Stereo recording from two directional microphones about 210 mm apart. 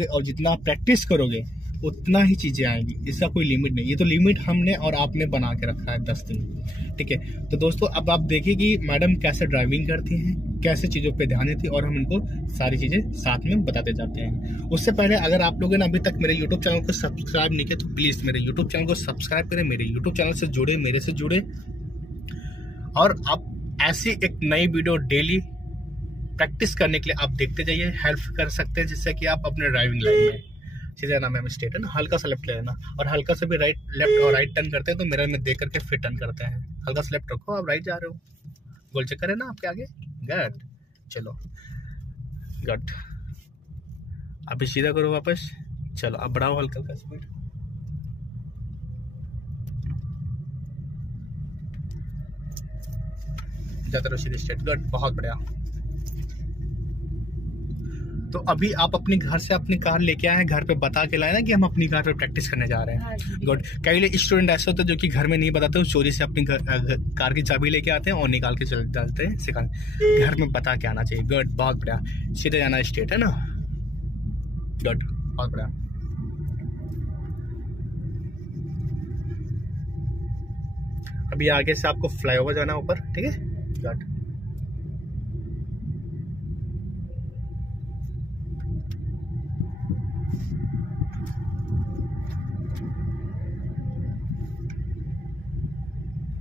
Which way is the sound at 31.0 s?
15° right (ahead or behind).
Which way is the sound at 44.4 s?
50° left (ahead or behind).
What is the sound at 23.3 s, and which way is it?
Speech, centre (ahead or behind).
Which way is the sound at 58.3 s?
5° right (ahead or behind).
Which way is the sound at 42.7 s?
45° left (ahead or behind).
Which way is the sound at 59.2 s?
25° left (ahead or behind).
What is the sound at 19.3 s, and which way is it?
Speech, 40° left (ahead or behind).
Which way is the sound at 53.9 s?
15° right (ahead or behind).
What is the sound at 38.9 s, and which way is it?
Speech, centre (ahead or behind).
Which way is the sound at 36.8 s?
20° right (ahead or behind).